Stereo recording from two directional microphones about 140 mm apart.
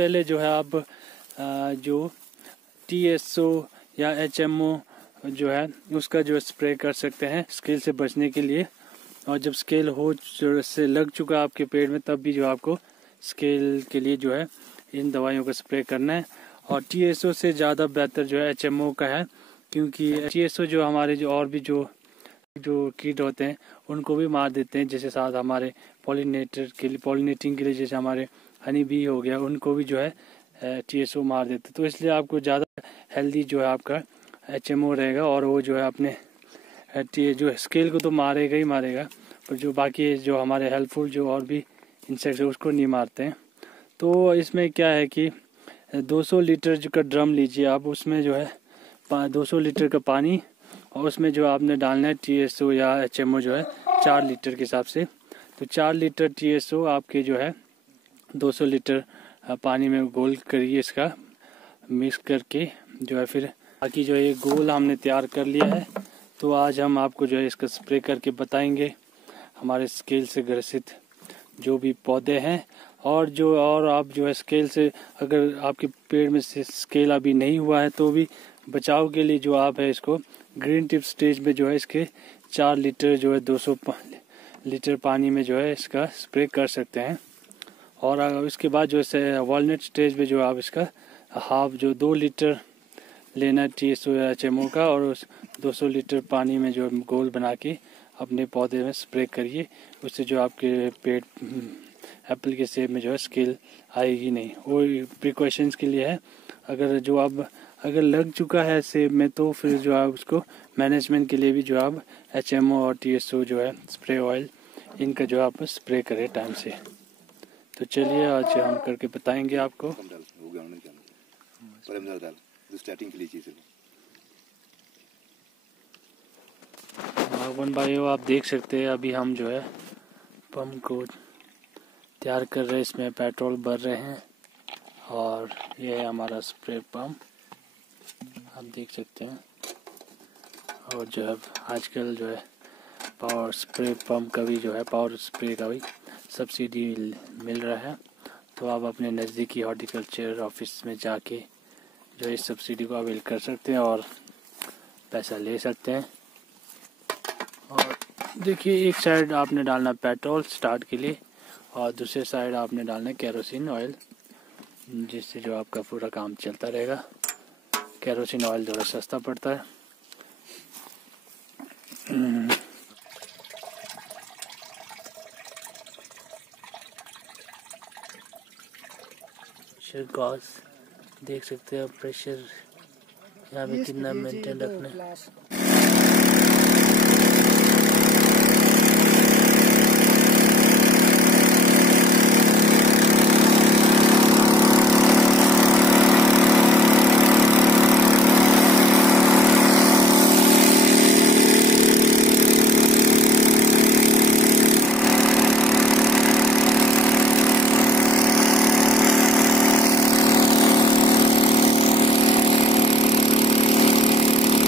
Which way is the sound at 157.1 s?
10° right (ahead or behind).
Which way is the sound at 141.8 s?
20° right (ahead or behind).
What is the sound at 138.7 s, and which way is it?
Speech, 35° right (ahead or behind).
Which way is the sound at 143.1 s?
15° right (ahead or behind).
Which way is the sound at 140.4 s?
30° right (ahead or behind).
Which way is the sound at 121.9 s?
70° right (ahead or behind).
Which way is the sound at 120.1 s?
65° right (ahead or behind).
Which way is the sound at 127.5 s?
5° right (ahead or behind).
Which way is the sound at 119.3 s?
5° right (ahead or behind).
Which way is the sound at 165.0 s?
15° right (ahead or behind).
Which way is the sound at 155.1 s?
20° right (ahead or behind).